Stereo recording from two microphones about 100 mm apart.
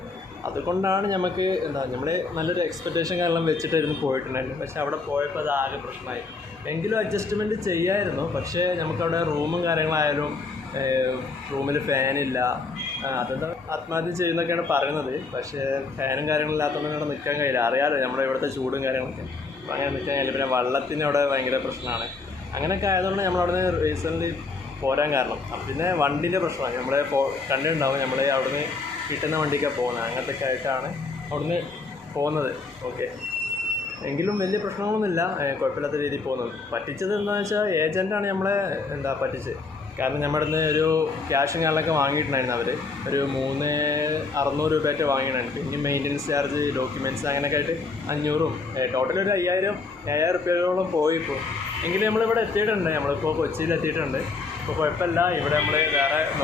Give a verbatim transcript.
അതുകൊണ്ടാണ് നമുക്ക് എന്താ നമ്മൾ നല്ലൊരു എക്സ്പെക്റ്റേഷൻ കാരണം വെച്ചിട്ടായിരുന്നു പോയിട്ടുണ്ടായിരുന്നു. പക്ഷേ അവിടെ പോയപ്പോൾ അത് ആകെ പ്രശ്നമായി. എങ്കിലും അഡ്ജസ്റ്റ്മെൻറ്റ് ചെയ്യായിരുന്നു. പക്ഷേ നമുക്കവിടെ റൂമും കാര്യങ്ങളായാലും റൂമിൽ ഫാനില്ല, അതെന്താ ആത്മഹത്യ ചെയ്യുന്നൊക്കെയാണ് പറയുന്നത്. പക്ഷേ ഫാനും കാര്യങ്ങളില്ലാത്തതുകൊണ്ട് അവിടെ നിൽക്കാൻ കഴിയില്ല. അറിയാമല്ലോ നമ്മുടെ ഇവിടുത്തെ ചൂടും കാര്യങ്ങളൊക്കെ, അപ്പോൾ അങ്ങനെ നിൽക്കാൻ കഴിയില്ല. പിന്നെ വെള്ളത്തിന് അവിടെ ഭയങ്കര പ്രശ്നമാണ്. അങ്ങനെയൊക്കെ ആയതുകൊണ്ട് നമ്മളവിടെ നിന്ന് റീസെൻ്റ്ലി പോരാൻ കാരണം. പിന്നെ വണ്ടീൻ്റെ പ്രശ്നമാണ്. നമ്മളെ കണ്ടിട്ടുണ്ടാവും നമ്മൾ അവിടുന്ന് കിട്ടുന്ന വണ്ടിക്കാണ് പോകുന്നത്. അങ്ങനത്തെ ഒക്കെ ആയിട്ടാണ് അവിടുന്ന് പോകുന്നത്. ഓക്കെ, എങ്കിലും വലിയ പ്രശ്നങ്ങളൊന്നുമില്ല, കുഴപ്പമില്ലാത്ത രീതിയിൽ പോകുന്നത്. പറ്റിച്ചത് എന്താണെന്ന് വെച്ചാൽ ഏജൻറ്റാണ് നമ്മളെ എന്താ പറ്റിച്ചത്. കാരണം നമ്മുടെ അടുത്ത് ഒരു ക്യാഷും കാര്യങ്ങളൊക്കെ വാങ്ങിയിട്ടുണ്ടായിരുന്നു. അവർ ഒരു മൂന്ന് അറുന്നൂറ് രൂപയായിട്ട് വാങ്ങിയിട്ടുണ്ടായിരുന്നു. പിന്നെ മെയിൻ്റനൻസ് ചാർജ്, ഡോക്യുമെൻറ്റ്സ് അങ്ങനെയൊക്കെ ആയിട്ട് അഞ്ഞൂറും ടോട്ടൽ ഒരു അയ്യായിരം ഏഴായിരം റുപ്യയോളം പോയി ഇപ്പോൾ. എങ്കിലും നമ്മളിവിടെ എത്തിയിട്ടുണ്ട്. നമ്മളിപ്പോൾ കൊച്ചിയിൽ എത്തിയിട്ടുണ്ട്. ഇപ്പോൾ കുഴപ്പമില്ല. ഇവിടെ നമ്മൾ വേറെ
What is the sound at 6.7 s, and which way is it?
A man's voice, 30° right (ahead or behind).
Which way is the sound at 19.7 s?
30° right (ahead or behind).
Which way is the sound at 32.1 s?
30° right (ahead or behind).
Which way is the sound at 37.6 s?
30° right (ahead or behind).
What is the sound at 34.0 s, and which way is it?
A man's voice, 30° right (ahead or behind).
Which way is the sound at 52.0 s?
20° right (ahead or behind).